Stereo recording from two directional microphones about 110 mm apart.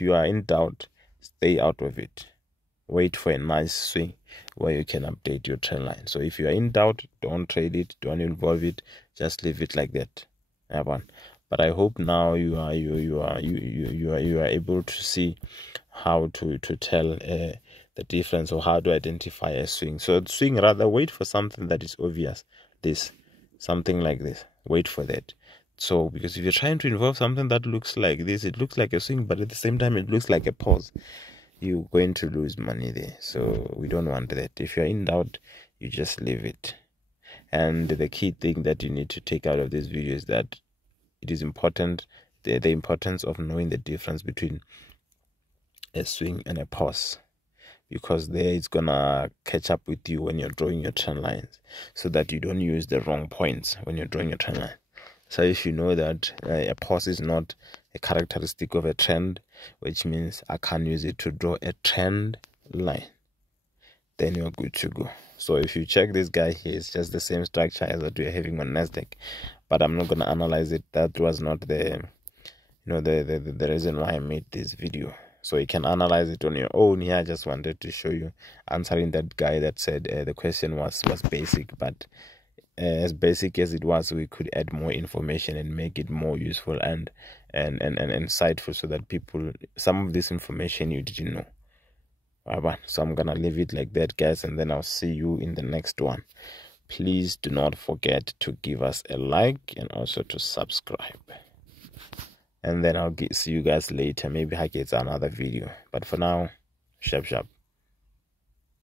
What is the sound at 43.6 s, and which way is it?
Speech, 30° left (ahead or behind).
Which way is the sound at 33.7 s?
50° left (ahead or behind).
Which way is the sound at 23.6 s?
65° left (ahead or behind).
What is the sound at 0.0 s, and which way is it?
Speech, 30° left (ahead or behind).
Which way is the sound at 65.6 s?
35° left (ahead or behind).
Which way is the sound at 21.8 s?
45° left (ahead or behind).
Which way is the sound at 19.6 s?
35° left (ahead or behind).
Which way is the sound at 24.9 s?
40° left (ahead or behind).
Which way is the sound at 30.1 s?
35° left (ahead or behind).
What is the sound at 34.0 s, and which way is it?
Speech, 30° left (ahead or behind).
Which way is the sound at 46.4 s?
35° left (ahead or behind).